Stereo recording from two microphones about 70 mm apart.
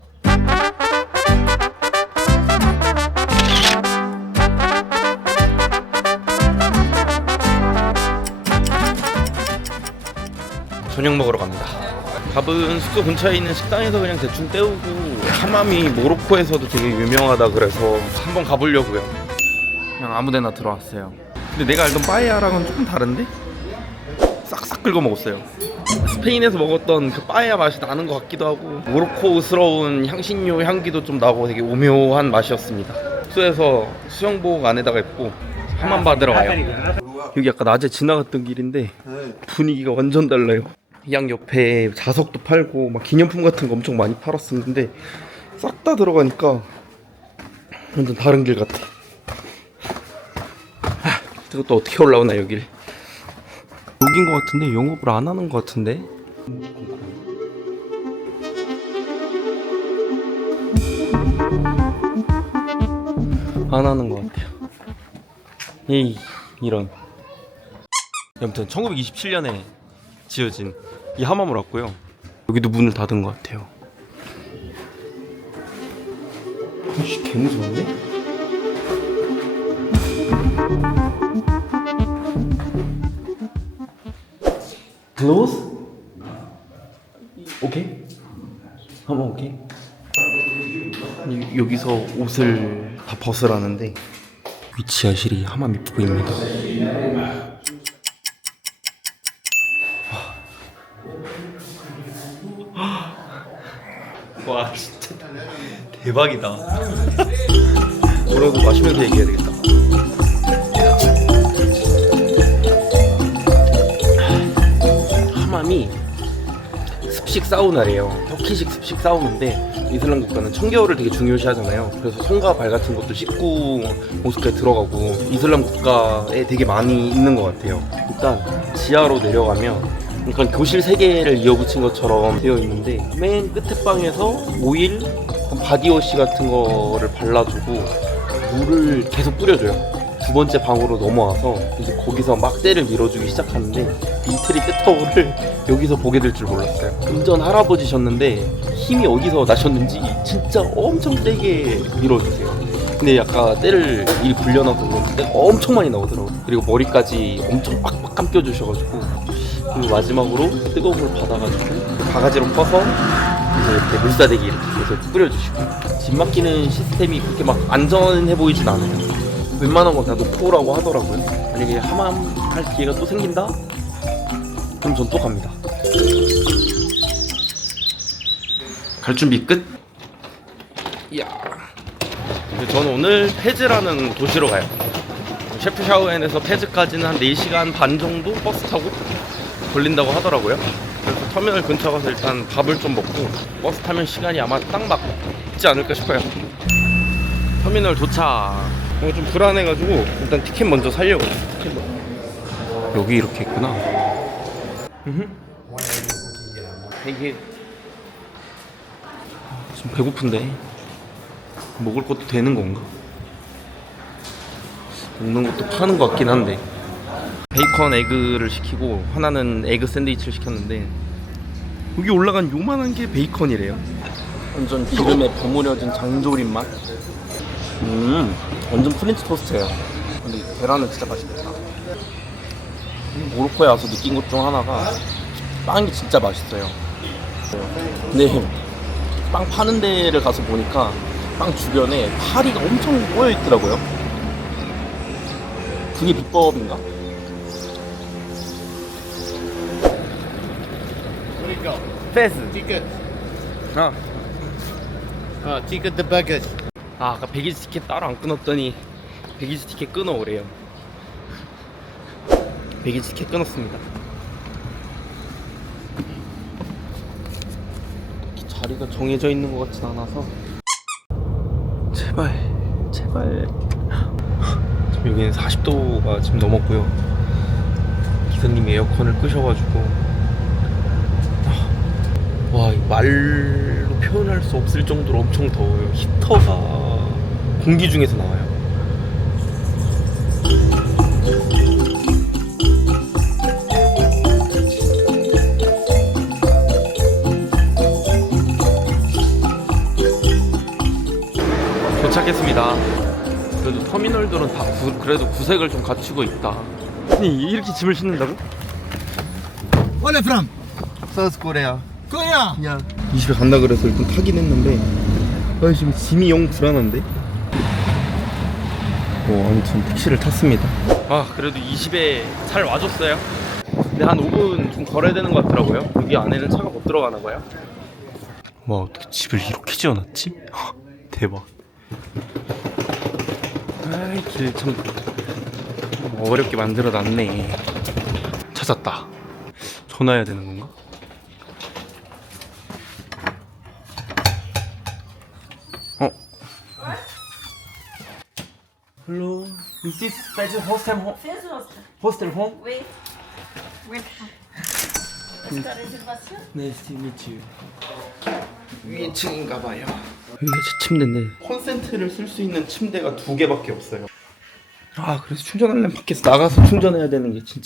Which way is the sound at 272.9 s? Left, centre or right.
Centre.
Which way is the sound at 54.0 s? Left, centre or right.
Centre.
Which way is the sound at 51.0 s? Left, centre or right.
Centre.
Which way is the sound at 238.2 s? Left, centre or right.
Centre.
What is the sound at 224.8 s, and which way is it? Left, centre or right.
Speech, centre.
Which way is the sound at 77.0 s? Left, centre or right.
Centre.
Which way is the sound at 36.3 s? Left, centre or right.
Left.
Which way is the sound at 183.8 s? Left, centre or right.
Centre.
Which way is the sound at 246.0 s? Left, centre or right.
Centre.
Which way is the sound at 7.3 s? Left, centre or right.
Right.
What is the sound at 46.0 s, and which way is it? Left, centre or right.
Speech, centre.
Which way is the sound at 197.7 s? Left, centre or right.
Centre.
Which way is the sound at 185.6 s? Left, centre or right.
Centre.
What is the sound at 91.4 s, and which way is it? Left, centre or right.
Music, centre.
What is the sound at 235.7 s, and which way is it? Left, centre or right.
Speech, centre.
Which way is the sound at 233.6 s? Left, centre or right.
Centre.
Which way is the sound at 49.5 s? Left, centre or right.
Right.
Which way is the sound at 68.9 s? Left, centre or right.
Centre.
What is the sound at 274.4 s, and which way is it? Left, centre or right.
Gasp, centre.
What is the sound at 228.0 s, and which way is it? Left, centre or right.
Speech, centre.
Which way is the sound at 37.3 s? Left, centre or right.
Centre.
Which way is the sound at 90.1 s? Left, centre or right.
Centre.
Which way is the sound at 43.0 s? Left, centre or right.
Centre.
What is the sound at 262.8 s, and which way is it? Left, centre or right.
Speech, centre.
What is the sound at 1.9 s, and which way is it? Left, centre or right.
Music, centre.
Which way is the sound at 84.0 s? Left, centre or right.
Centre.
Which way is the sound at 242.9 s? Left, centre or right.
Left.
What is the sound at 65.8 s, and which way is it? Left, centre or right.
Speech, centre.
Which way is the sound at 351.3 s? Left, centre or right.
Centre.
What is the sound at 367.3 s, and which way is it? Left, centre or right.
Speech, centre.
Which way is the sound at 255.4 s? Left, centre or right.
Centre.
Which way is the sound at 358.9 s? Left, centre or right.
Centre.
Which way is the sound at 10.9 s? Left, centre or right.
Centre.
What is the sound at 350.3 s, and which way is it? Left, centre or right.
Speech, right.